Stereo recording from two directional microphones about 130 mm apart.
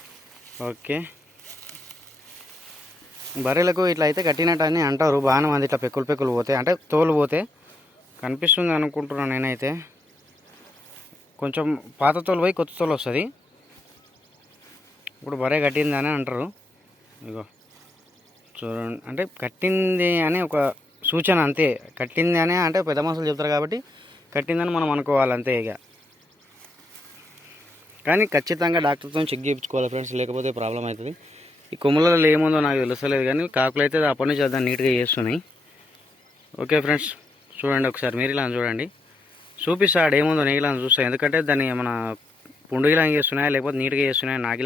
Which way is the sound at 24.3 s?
15° right (ahead or behind).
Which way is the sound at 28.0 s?
15° right (ahead or behind).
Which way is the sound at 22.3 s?
20° right (ahead or behind).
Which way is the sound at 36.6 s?
5° right (ahead or behind).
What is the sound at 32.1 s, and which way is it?
Speech, 15° right (ahead or behind).